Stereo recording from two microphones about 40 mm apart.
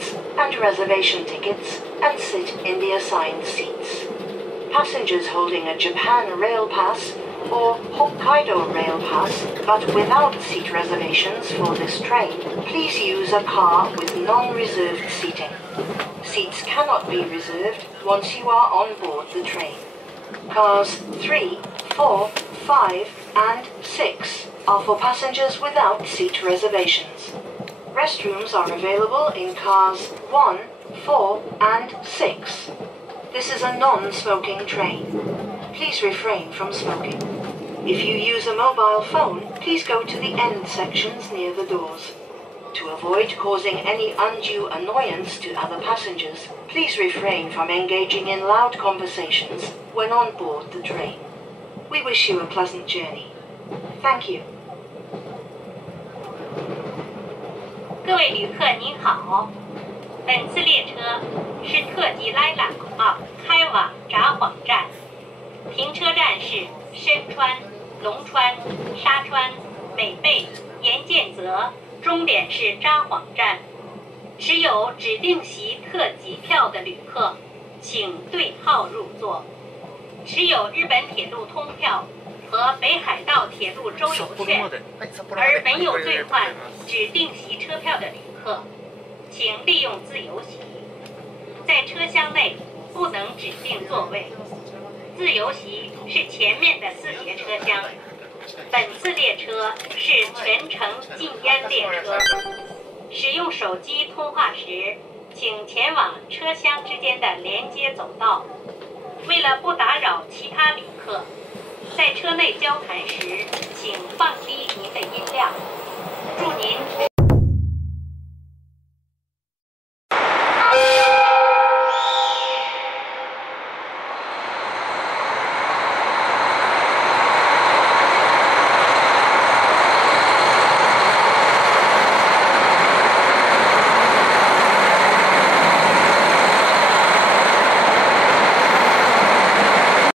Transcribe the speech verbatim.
and reservation tickets and sit in the assigned seats. Passengers holding a Japan Rail Pass or Hokkaido Rail Pass but without seat reservations for this train, please use a car with non-reserved seating. Seats cannot be reserved once you are on board the train. Cars three, four, five and six are for passengers without seat reservations. Restrooms are available in cars one, four and six. This is a non-smoking train. Please refrain from smoking. If you use a mobile phone, please go to the end sections near the doors. To avoid causing any undue annoyance to other passengers, please refrain from engaging in loud conversations when on board the train. We wish you a pleasant journey. Thank you. 各位旅客您好，本次列车是特急来喇嘛开往札幌站，停车站是深川、龙川、沙川、美贝、岩见泽，终点是札幌站。持有指定席特急票的旅客，请对号入座。持有日本铁路通票和北海道铁路周游券，而没有兑换指定席车票的旅客，请利用自由席。在车厢内不能指定座位，自由席是前面的四节车厢。本次列车是全程禁烟列车，使用手机通话时，请前往车厢之间的连接走道。为了不打扰其他旅客，在车内交谈时，请放低您的音量。祝您。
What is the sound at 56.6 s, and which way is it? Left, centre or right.
Train, centre.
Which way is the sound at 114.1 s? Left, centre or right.
Centre.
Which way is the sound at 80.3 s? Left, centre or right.
Centre.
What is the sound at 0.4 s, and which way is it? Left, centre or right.
A woman's voice, centre.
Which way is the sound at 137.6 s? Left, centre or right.
Centre.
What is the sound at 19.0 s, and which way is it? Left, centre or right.
Speech, right.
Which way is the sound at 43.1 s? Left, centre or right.
Right.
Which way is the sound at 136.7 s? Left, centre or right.
Right.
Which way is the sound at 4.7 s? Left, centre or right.
Centre.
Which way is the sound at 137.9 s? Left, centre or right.
Centre.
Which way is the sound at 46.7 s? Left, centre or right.
Centre.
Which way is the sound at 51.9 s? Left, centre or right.
Centre.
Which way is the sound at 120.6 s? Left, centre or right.
Centre.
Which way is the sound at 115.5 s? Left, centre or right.
Left.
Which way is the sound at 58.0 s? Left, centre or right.
Centre.